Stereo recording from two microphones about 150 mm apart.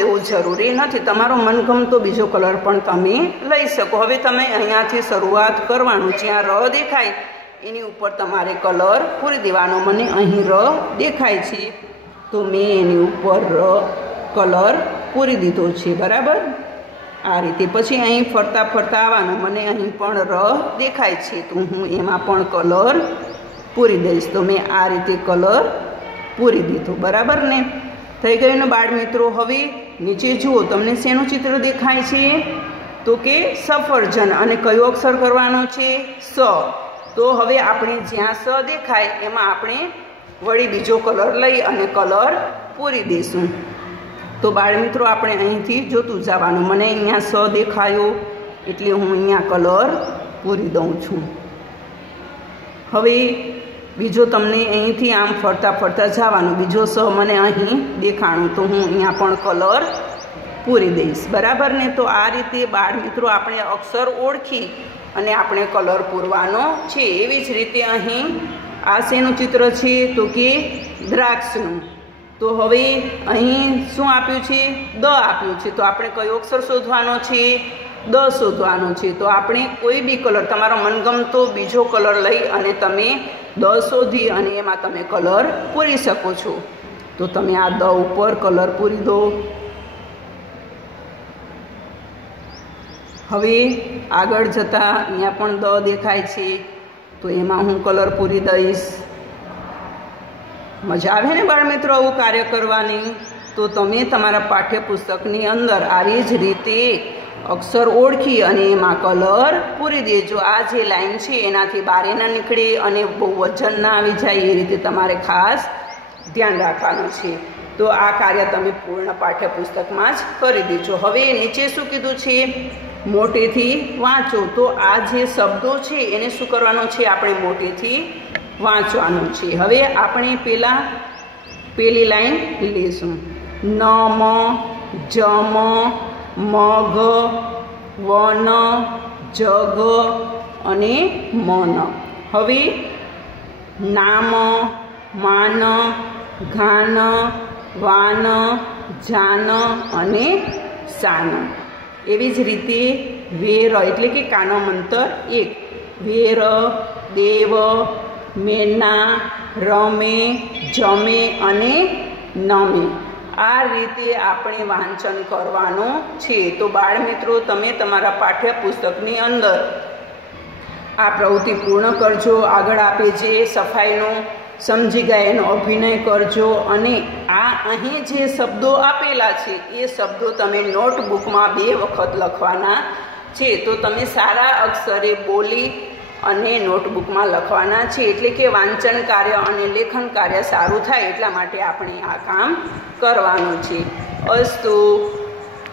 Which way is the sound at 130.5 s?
25° right (ahead or behind).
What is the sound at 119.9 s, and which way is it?
A man's voice, 25° right (ahead or behind).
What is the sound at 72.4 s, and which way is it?
A man's voice, 25° right (ahead or behind).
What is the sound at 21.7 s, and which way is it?
A man's voice, 25° right (ahead or behind).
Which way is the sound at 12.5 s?
35° right (ahead or behind).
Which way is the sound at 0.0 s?
25° right (ahead or behind).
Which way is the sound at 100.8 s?
25° right (ahead or behind).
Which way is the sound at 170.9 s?
30° right (ahead or behind).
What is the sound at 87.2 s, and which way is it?
A woman's voice, 25° right (ahead or behind).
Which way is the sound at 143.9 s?
30° right (ahead or behind).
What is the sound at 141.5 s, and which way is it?
A woman's voice, 25° right (ahead or behind).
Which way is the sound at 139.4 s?
35° right (ahead or behind).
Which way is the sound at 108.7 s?
25° right (ahead or behind).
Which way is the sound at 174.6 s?
25° right (ahead or behind).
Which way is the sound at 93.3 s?
25° right (ahead or behind).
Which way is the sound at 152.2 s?
30° right (ahead or behind).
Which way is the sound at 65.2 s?
25° right (ahead or behind).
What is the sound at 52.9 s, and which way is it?
Speech, 20° right (ahead or behind).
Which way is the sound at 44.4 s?
20° right (ahead or behind).